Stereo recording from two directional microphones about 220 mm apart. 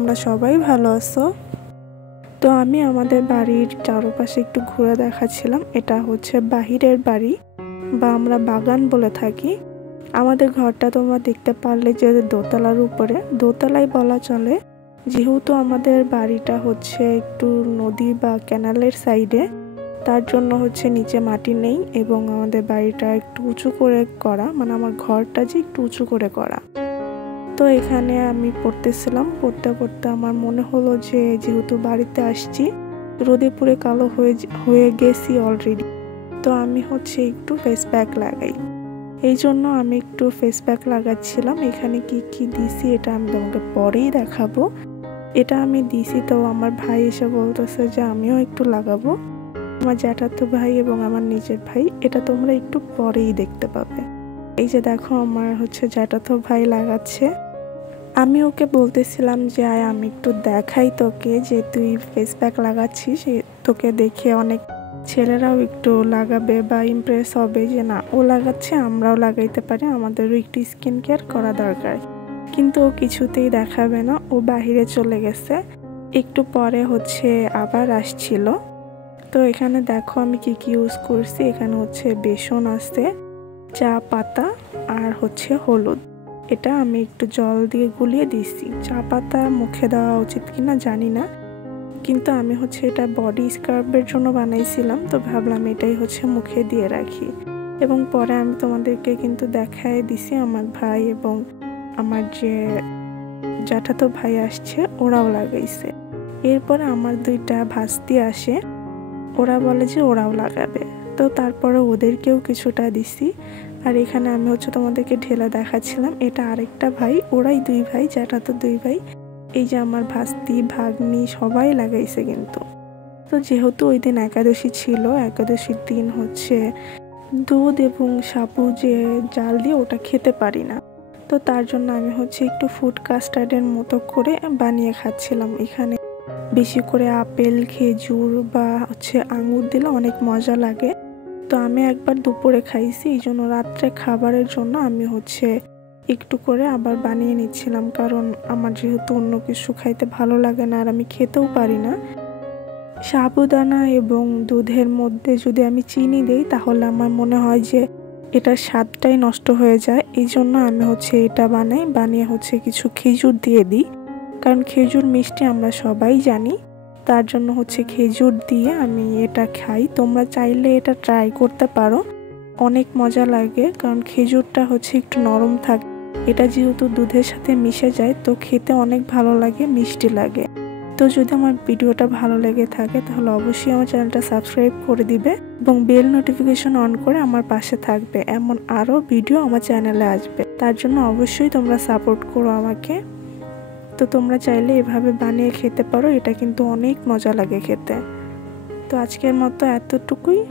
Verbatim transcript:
তোমরা সবাই ভালো আছো। তো আমি আমাদের বাড়ির চারপাশে একটু ঘুরে দেখাচ্ছিলাম। এটা হচ্ছে বাহিরের বাড়ি বা আমরা বাগান বলে থাকি। আমাদের ঘরটা তোমরা দেখতে পারলে যে দোতলার উপরে, দোতলাই বলা চলে, যেহেতু আমাদের বাড়িটা হচ্ছে একটু নদী বা ক্যানালের সাইডে, তার জন্য হচ্ছে নিচে মাটি নেই এবং আমাদের বাড়িটা একটু উঁচু করে করা, মানে আমার ঘরটা যে একটু উঁচু করে করা। তো এখানে আমি পড়তেছিলাম, পড়তে পড়তে আমার মনে হলো যে যেহেতু বাড়িতে আসছি, রোদে পুড়ে কালো হয়ে হয়ে গেছি অলরেডি, তো আমি হচ্ছে একটু ফেস প্যাক লাগাই। এই জন্য আমি একটু ফেস প্যাক লাগাচ্ছিলাম। এখানে কি কি দিছি এটা আমি তোমাকে পরেই দেখাবো। এটা আমি দিছি, তো আমার ভাই এসে বলতেছে যে আমিও একটু লাগাবো। আমার জ্যাঠাতো ভাই এবং আমার নিজের ভাই, এটা তোমরা একটু পরেই দেখতে পাবে। এই যে দেখো আমার হচ্ছে জ্যাঠাতো ভাই লাগাচ্ছে। আমি ওকে বলতেছিলাম যে আয় আমি একটু দেখাই তোকে, যে তুই ফেস প্যাক লাগাচ্ছিস, তোকে দেখে অনেক ছেলেরাও একটু লাগাবে বা ইমপ্রেস হবে যে না ও লাগাচ্ছে, আমরাও লাগাইতে পারি, আমাদেরও একটু স্কিন কেয়ার করা দরকার। কিন্তু ও কিছুতেই দেখাবে না, ও বাহিরে চলে গেছে। একটু পরে হচ্ছে আবার আসছিল। তো এখানে দেখো আমি কি কি ইউজ করছি। এখানে হচ্ছে বেসন আছে, চা পাতা আর হচ্ছে হলুদ। এটা আমি একটু জল দিয়ে গুলিয়ে দিছি। চা পাতা মুখে দেওয়া উচিত কিনা জানি না, কিন্তু আমি হচ্ছে এটা বডি স্ক্রাবের জন্য বানাইছিলাম, তো ভাবলাম এটাই হচ্ছে মুখে দিয়ে রাখি। এবং পরে আমি তোমাদেরকে কিন্তু দেখাই দিছি আমার ভাই এবং আমার যে জ্যাঠাতো ভাই আসছে ওরাও লাগাইছে। এরপরে আমার দুইটা ভাস্তি আসে, ওরা বলে যে ওরাও লাগাবে, তো তারপরে ওদেরকেও কিছুটা দিছি। আর এখানে আমি হচ্ছে তোমাদেরকে ঢেলে দেখাচ্ছিলাম। এটা আরেকটা ভাই, ওরাই দুই ভাই, জ্যাঠাতো দুই ভাই। এই যে আমার ভাস্তি ভাগ্নি সবাই লাগাইছে কিন্তু। তো যেহেতু ওই দিন একাদশী ছিল, একাদশীর দিন হচ্ছে দুধ এবং সাবু যে জাল দিয়ে ওটা খেতে পারি না, তো তার জন্য আমি হচ্ছে একটু ফুড কাস্টার্ডের মতো করে বানিয়ে খাচ্ছিলাম। এখানে বেশি করে আপেল, খেজুর বা হচ্ছে আঙুর দিলে অনেক মজা লাগে। তো আমি একবার দুপুরে খাইছি, এই জন্য রাত্রে খাবারের জন্য আমি হচ্ছে একটু করে আবার বানিয়ে নিচ্ছিলাম, কারণ আমার যেহেতু অন্য কিছু খাইতে ভালো লাগে না আর আমি খেতেও পারি না। সাবুদানা এবং দুধের মধ্যে যদি আমি চিনি দিই তাহলে আমার মনে হয় যে এটার স্বাদটাই নষ্ট হয়ে যায়। এই জন্য আমি হচ্ছে এটা বানাই, বানিয়ে হচ্ছে কিছু খেজুর দিয়ে দিই, কারণ খেজুর মিষ্টি আমরা সবাই জানি, তার জন্য হচ্ছে খেজুর দিয়ে আমি এটা খাই। তোমরা চাইলে এটা ট্রাই করতে পারো, অনেক মজা লাগে, কারণ খেজুরটা হচ্ছে একটু নরম থাকে। এটা যেহেতু দুধের সাথে মিশে যায় তো খেতে অনেক ভালো লাগে, মিষ্টি লাগে। তো যদি আমার ভিডিওটা ভালো লেগে থাকে তাহলে অবশ্যই আমার চ্যানেলটা সাবস্ক্রাইব করে দিবে এবং বেল নোটিফিকেশন অন করে আমার পাশে থাকবে। এমন আরও ভিডিও আমার চ্যানেলে আসবে, তার জন্য অবশ্যই তোমরা সাপোর্ট করো আমাকে। তো তোমরা চাইলে এভাবে বানিয়ে খেতে পারো, এটা কিন্তু অনেক মজা লাগে খেতে। তো আজকের মতো এতটুকুই।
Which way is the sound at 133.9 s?
40° left (ahead or behind).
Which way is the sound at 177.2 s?
45° left (ahead or behind).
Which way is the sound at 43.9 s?
45° left (ahead or behind).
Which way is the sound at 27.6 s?
45° left (ahead or behind).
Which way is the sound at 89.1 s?
45° left (ahead or behind).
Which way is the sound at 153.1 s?
35° left (ahead or behind).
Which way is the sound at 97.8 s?
45° left (ahead or behind).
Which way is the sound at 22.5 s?
45° left (ahead or behind).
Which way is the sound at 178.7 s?
45° left (ahead or behind).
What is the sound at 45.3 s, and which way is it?
Speech, 45° left (ahead or behind).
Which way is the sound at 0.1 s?
45° left (ahead or behind).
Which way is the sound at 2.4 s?
45° left (ahead or behind).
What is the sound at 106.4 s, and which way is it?
Speech, 45° left (ahead or behind).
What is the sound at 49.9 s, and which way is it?
A woman's voice, 45° left (ahead or behind).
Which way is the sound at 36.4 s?
40° left (ahead or behind).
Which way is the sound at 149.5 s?
45° left (ahead or behind).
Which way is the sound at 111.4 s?
45° left (ahead or behind).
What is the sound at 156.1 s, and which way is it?
Speech, 40° left (ahead or behind).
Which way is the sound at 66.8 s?
45° left (ahead or behind).